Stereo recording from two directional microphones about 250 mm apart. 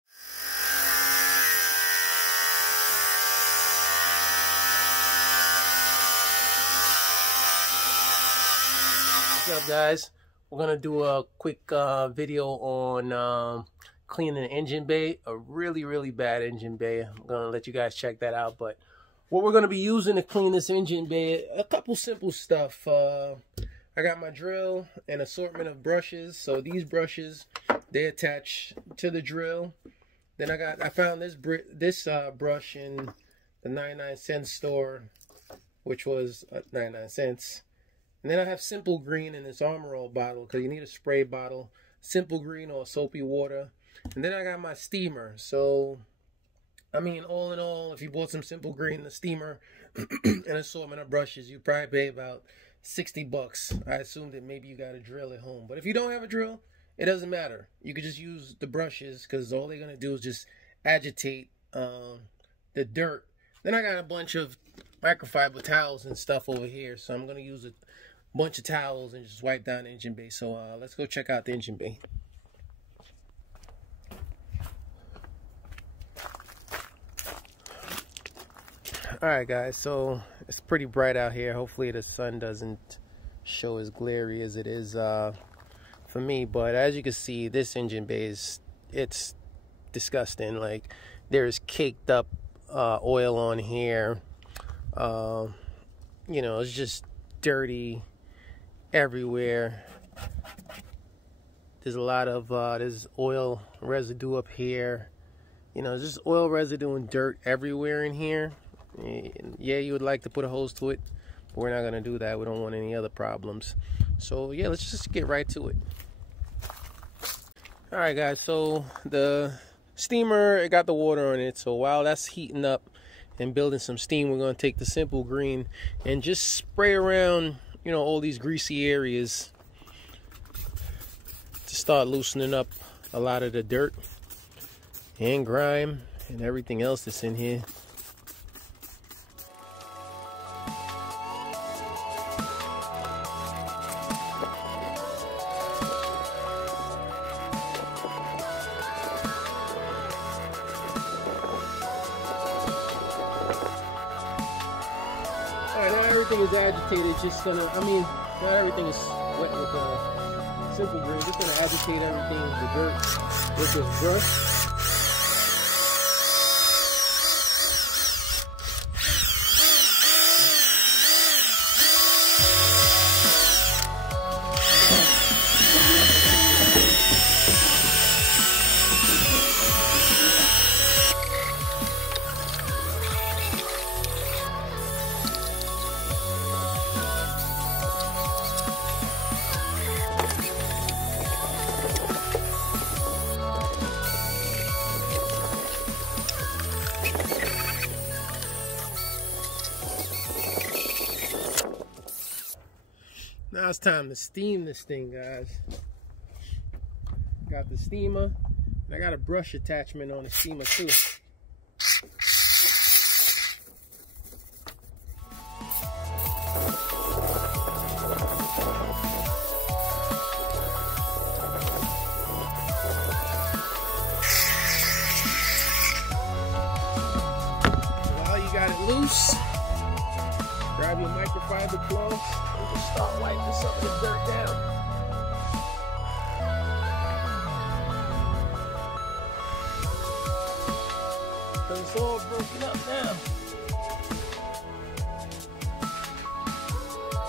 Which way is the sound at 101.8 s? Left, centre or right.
Centre.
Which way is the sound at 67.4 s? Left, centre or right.
Right.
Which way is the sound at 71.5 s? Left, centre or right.
Right.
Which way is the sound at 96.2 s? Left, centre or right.
Centre.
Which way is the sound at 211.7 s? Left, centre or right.
Centre.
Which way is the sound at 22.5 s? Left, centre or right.
Right.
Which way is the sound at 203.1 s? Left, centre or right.
Left.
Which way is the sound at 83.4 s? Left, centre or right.
Centre.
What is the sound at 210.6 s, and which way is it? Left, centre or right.
Speech, centre.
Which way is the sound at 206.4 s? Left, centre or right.
Left.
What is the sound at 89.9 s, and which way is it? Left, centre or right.
Speech, centre.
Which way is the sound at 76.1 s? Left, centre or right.
Centre.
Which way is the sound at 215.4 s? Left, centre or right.
Centre.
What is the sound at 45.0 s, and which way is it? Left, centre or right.
Speech, right.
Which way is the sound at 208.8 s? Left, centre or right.
Left.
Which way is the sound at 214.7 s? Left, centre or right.
Centre.